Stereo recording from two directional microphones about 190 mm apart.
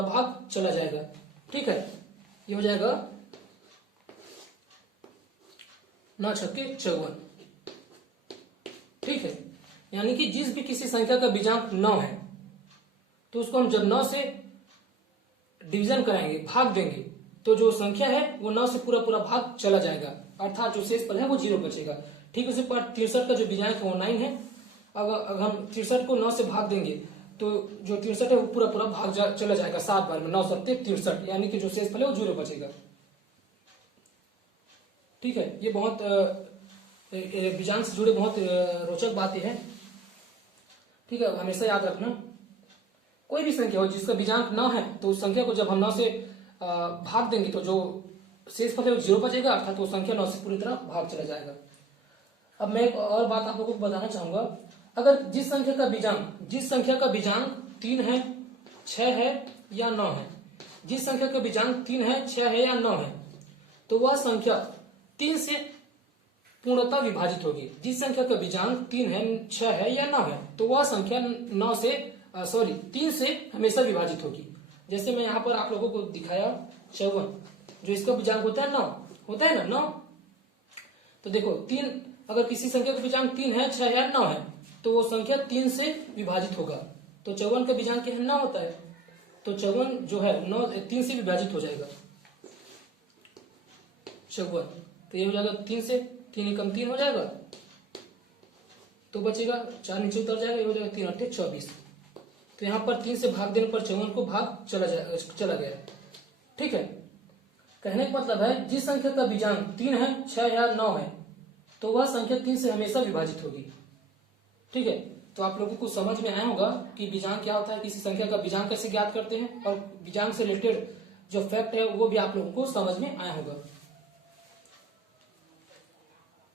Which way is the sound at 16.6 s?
25° left (ahead or behind).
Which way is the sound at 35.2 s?
30° left (ahead or behind).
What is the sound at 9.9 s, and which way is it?
A woman's voice, 30° left (ahead or behind).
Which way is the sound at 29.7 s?
25° left (ahead or behind).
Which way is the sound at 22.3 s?
35° left (ahead or behind).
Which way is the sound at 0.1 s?
35° left (ahead or behind).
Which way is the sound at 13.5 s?
25° left (ahead or behind).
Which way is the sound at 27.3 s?
35° left (ahead or behind).